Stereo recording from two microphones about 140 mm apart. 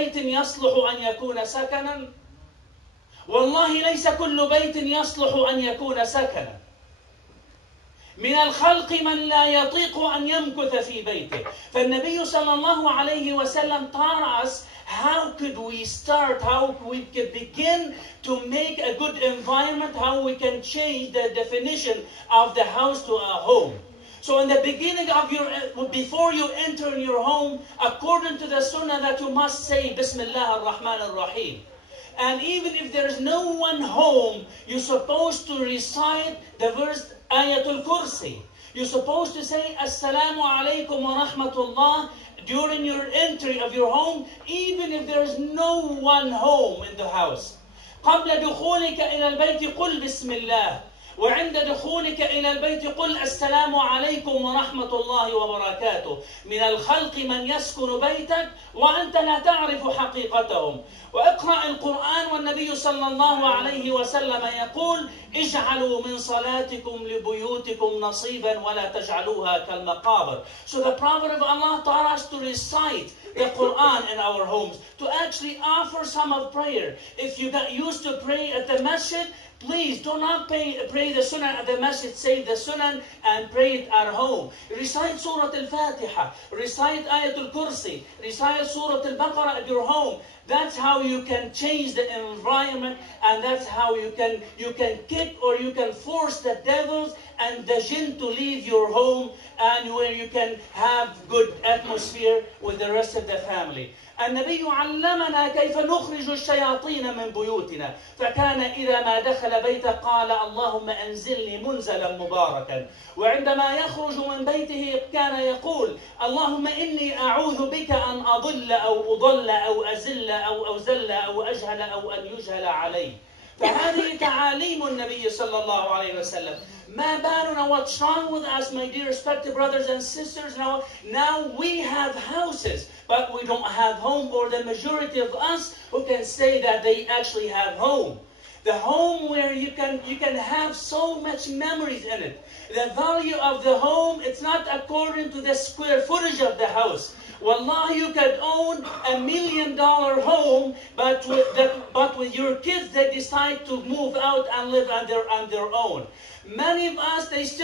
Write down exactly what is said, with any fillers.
بيت يصلح أن يكون سكنا، والله ليس كل بيت يصلح أن يكون سكنا. من الخلق من لا يطيق أن يمكث في بيته. فالنبي صلى الله عليه وسلم taught us how could we start, how we could begin to make a good environment, how we can change the definition of the house to a home. So in the beginning of your, before you enter your home, according to the sunnah that you must say Bismillah ar-Rahman ar-Rahim. And even if there is no one home, you're supposed to recite the verse Ayatul Kursi. You're supposed to say Assalamu alaikum wa rahmatullah during your entry of your home, even if there is no one home in the house. قبل دخولك إلى البيت قل بسم الله. وعند دخولك إلى البيت قل السلام عليكم ورحمة الله وبركاته. من الخلق من يسكن بيتك وأنت لا تعرف حقيقتهم. وإقرأ القرآن والنبي صلى الله عليه وسلم يقول اجعلوا من صلاتكم لبيوتكم نصيبا ولا تجعلوها كالمقابر. So the Prophet of Allah taught us to recite the Quran in our homes, to actually offer some of prayer. If you got used to pray at the masjid, please do not pray, pray the sunnah at the masjid, say the sunnah and pray it at home. Recite Surah Al-Fatiha, recite Ayatul Kursi, recite Surah Al-Baqarah at your home. That's how you can change the environment, and that's how you can, you can kick or you can force the devils and the jinn to leave your home, and where you can have good atmosphere with the rest of the family. النبي علمنا كيف نخرج الشياطين من بيوتنا، فكان إذا ما دخل بيته قال اللهم أنزلني منزلا مباركا. وعندما يخرج من بيته كان يقول اللهم إني أعوذ بك أن أضل أو أضل أو أزل أو أزل أو أجهل أو أن يجهل علي. فهذه تعاليم النبي صلى الله عليه وسلم. ما بالنا, what's wrong with us, my dear respected brothers and sisters? Now, now we have houses, but we don't have home, or the majority of us who can say that they actually have home. The home where you can, you can have so much memories in it. The value of the home, it's not according to the square footage of the house. Wallah, you could own a million dollar home, but with, the, but with your kids, they decide to move out and live on their, on their own. Many of us, they still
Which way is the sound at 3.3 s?
40° left (ahead or behind).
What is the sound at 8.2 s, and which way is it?
A man's voice, 40° left (ahead or behind).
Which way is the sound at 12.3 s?
35° left (ahead or behind).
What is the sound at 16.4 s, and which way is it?
A man's voice, 40° left (ahead or behind).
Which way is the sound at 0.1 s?
40° left (ahead or behind).